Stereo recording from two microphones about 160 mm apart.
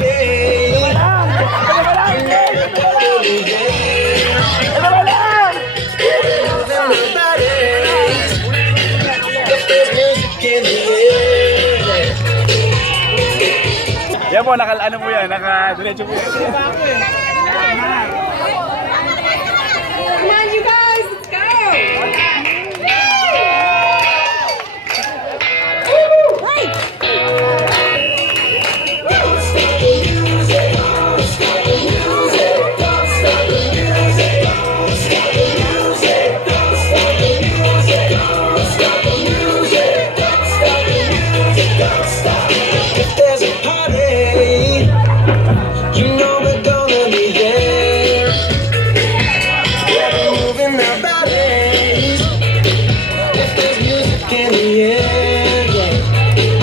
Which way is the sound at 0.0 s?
55° left (ahead or behind).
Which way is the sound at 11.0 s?
45° left (ahead or behind).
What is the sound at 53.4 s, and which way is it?
Music, 35° left (ahead or behind).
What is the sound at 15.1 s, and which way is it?
Speech, 15° right (ahead or behind).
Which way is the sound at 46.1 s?
40° left (ahead or behind).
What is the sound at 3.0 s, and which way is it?
Music, 60° left (ahead or behind).